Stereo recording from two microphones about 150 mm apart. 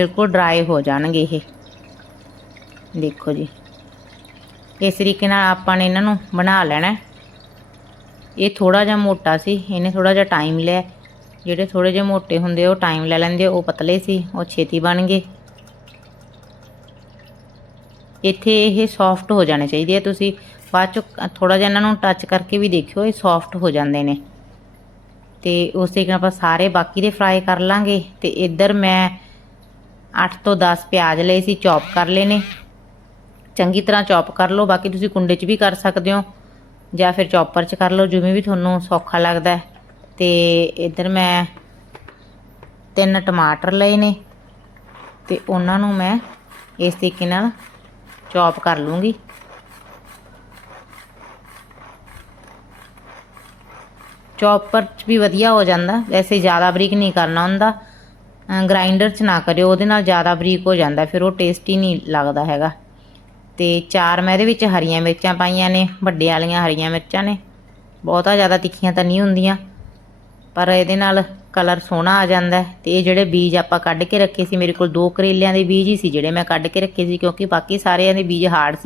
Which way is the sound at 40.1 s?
10° left (ahead or behind).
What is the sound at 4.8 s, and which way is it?
Speech, 15° left (ahead or behind).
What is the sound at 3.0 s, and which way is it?
Speech, 15° left (ahead or behind).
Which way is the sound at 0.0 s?
10° left (ahead or behind).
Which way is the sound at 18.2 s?
10° left (ahead or behind).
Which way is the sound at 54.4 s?
15° left (ahead or behind).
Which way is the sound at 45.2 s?
15° left (ahead or behind).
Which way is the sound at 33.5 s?
10° left (ahead or behind).